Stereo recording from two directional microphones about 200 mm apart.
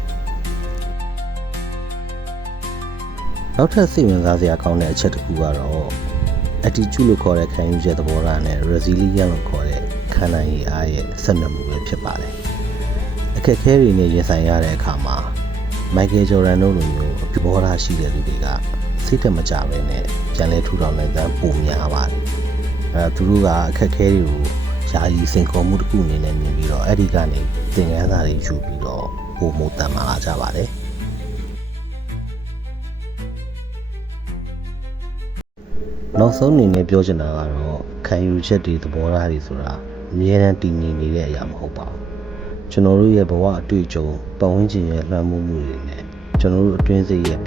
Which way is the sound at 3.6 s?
25° right (ahead or behind).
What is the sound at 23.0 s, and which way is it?
Speech, 20° right (ahead or behind).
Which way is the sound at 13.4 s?
25° right (ahead or behind).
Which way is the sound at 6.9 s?
25° right (ahead or behind).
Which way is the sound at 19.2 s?
25° right (ahead or behind).